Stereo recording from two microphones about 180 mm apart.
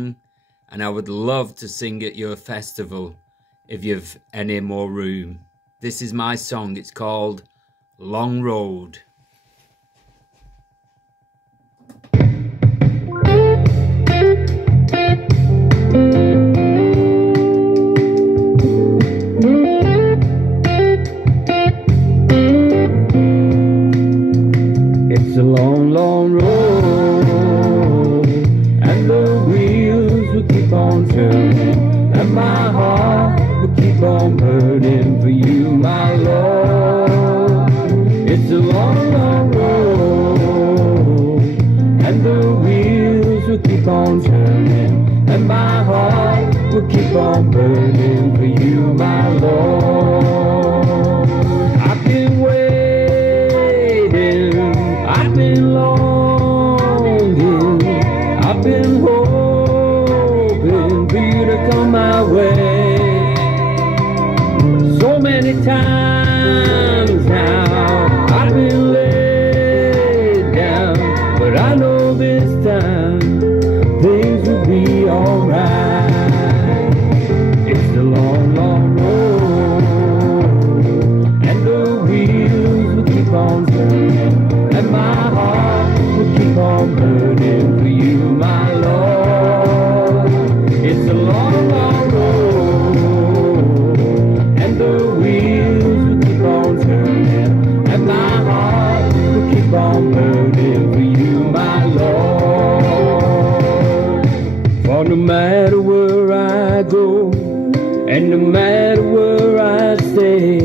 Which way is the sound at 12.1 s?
45° right (ahead or behind).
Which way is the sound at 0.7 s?
10° right (ahead or behind).